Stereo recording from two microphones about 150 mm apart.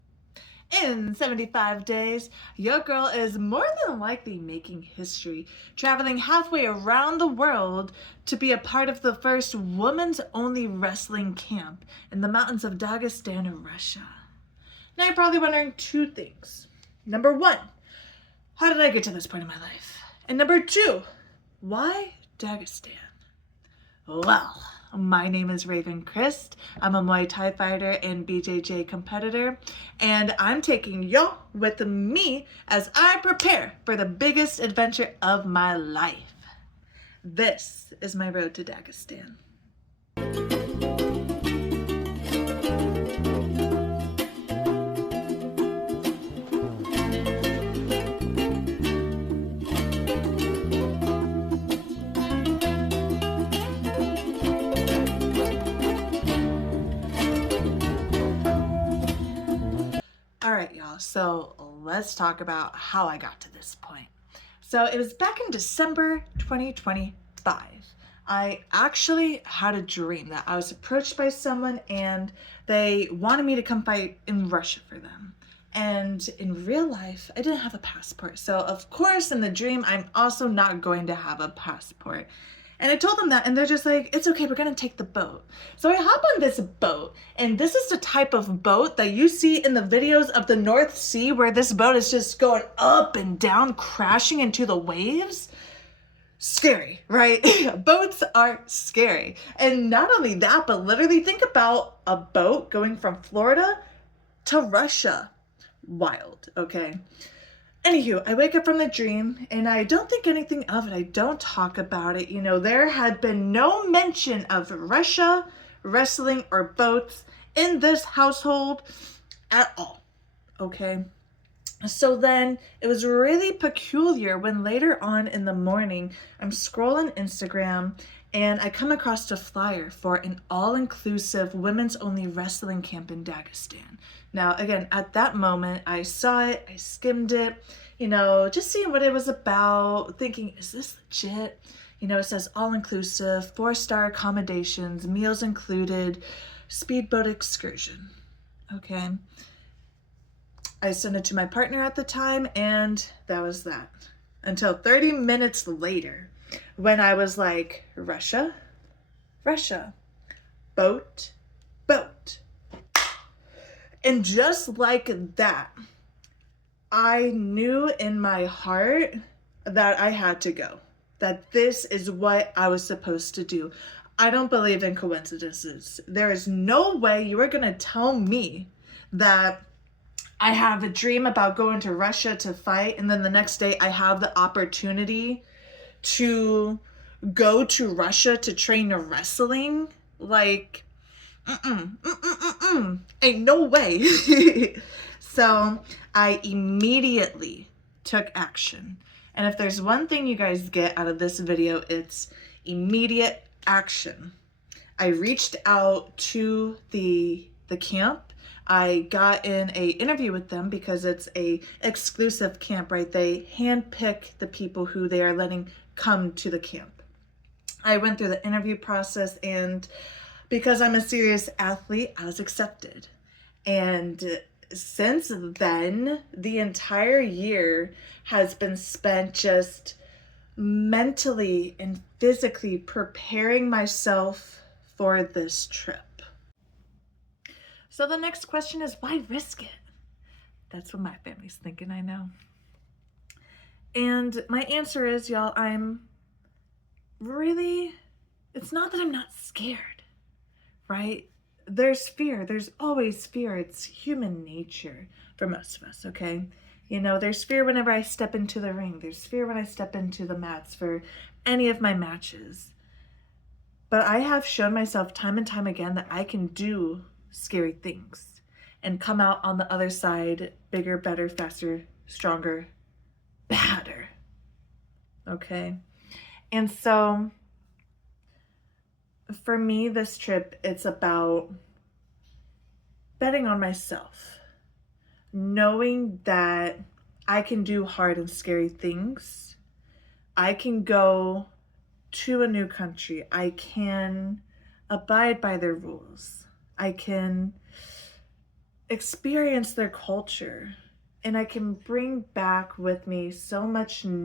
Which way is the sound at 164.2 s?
30° left (ahead or behind).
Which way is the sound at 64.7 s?
30° left (ahead or behind).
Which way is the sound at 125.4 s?
35° left (ahead or behind).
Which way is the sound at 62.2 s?
25° left (ahead or behind).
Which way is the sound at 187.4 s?
35° left (ahead or behind).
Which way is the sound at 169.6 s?
30° left (ahead or behind).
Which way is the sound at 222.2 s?
35° left (ahead or behind).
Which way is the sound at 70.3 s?
35° left (ahead or behind).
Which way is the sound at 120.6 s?
25° left (ahead or behind).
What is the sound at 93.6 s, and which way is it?
A woman's voice, 35° left (ahead or behind).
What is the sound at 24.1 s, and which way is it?
Speech, 25° left (ahead or behind).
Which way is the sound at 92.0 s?
35° left (ahead or behind).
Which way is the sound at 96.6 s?
25° left (ahead or behind).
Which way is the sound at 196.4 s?
35° left (ahead or behind).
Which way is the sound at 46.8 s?
Centre (ahead or behind).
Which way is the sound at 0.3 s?
30° left (ahead or behind).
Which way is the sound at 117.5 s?
30° left (ahead or behind).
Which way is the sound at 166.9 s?
25° left (ahead or behind).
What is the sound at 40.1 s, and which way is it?
Music, centre (ahead or behind).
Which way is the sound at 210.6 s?
30° left (ahead or behind).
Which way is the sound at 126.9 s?
20° left (ahead or behind).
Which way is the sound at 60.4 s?
30° left (ahead or behind).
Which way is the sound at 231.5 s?
20° left (ahead or behind).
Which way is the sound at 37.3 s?
30° left (ahead or behind).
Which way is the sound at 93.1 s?
25° left (ahead or behind).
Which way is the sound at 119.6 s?
40° left (ahead or behind).